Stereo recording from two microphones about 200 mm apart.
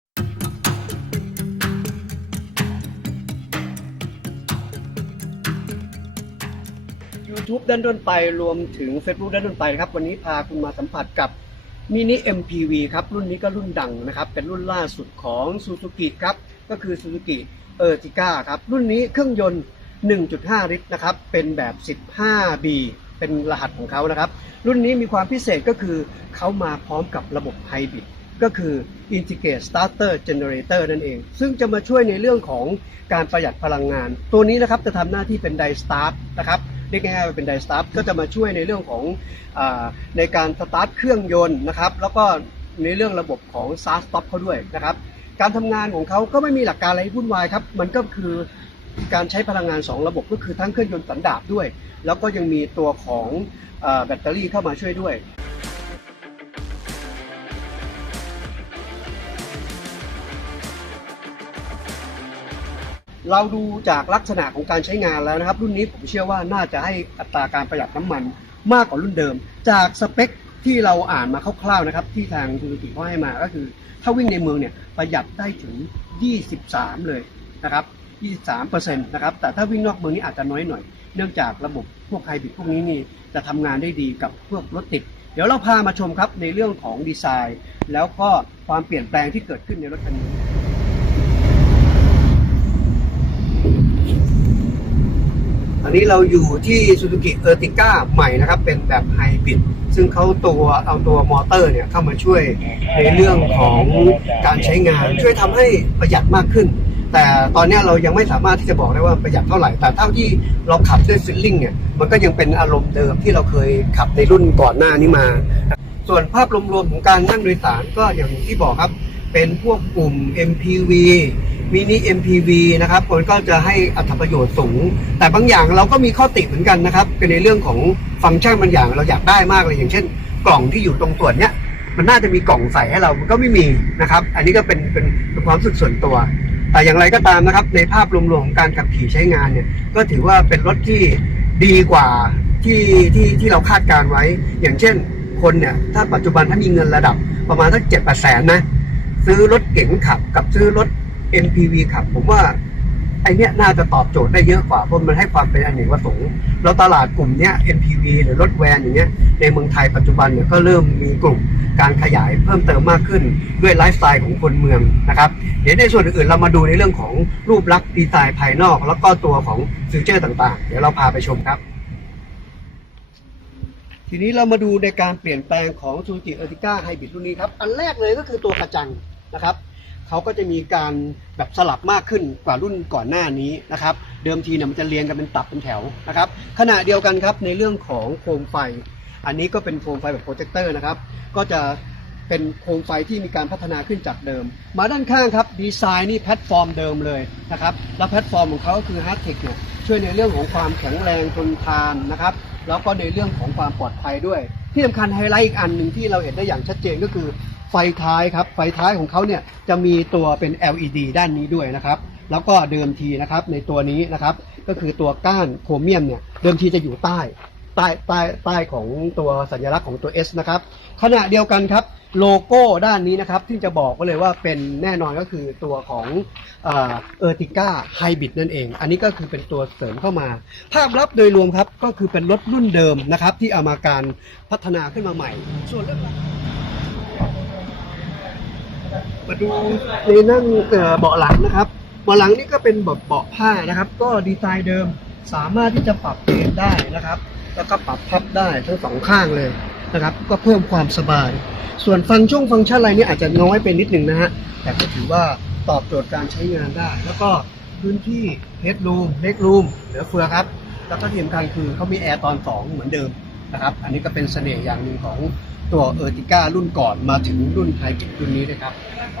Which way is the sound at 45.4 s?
15° left (ahead or behind).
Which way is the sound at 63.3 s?
15° left (ahead or behind).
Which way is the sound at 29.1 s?
20° left (ahead or behind).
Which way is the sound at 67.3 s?
15° left (ahead or behind).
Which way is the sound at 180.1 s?
30° left (ahead or behind).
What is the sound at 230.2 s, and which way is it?
Speech, 55° left (ahead or behind).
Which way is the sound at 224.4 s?
15° left (ahead or behind).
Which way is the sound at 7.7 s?
30° left (ahead or behind).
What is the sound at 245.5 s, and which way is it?
Speech, 5° right (ahead or behind).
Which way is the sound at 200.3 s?
60° left (ahead or behind).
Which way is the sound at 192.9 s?
20° left (ahead or behind).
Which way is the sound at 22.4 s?
20° left (ahead or behind).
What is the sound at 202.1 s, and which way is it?
Speech, 20° left (ahead or behind).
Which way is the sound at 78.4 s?
20° left (ahead or behind).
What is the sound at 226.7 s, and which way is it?
Speech, 10° left (ahead or behind).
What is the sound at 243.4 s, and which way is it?
Speech, 5° left (ahead or behind).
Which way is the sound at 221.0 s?
35° left (ahead or behind).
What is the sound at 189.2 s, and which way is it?
Speech, 15° left (ahead or behind).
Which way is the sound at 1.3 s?
5° right (ahead or behind).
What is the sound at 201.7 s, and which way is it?
Speech, 25° left (ahead or behind).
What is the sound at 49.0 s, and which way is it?
Speech, 20° left (ahead or behind).